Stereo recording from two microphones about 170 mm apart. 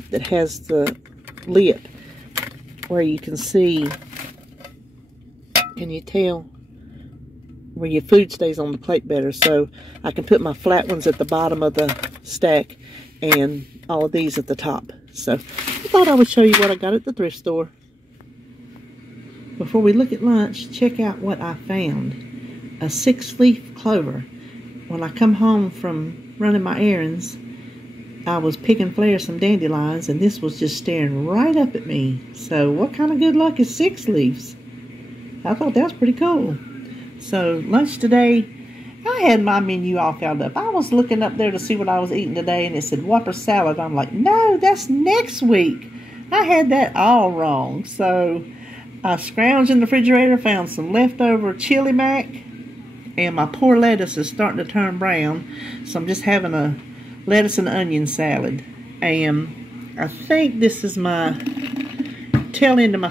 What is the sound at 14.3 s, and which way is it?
Speech, 20° right (ahead or behind).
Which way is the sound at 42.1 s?
5° left (ahead or behind).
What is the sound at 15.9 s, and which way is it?
Speech, centre (ahead or behind).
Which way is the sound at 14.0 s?
Centre (ahead or behind).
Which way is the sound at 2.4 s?
15° right (ahead or behind).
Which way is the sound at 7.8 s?
Centre (ahead or behind).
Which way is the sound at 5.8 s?
Centre (ahead or behind).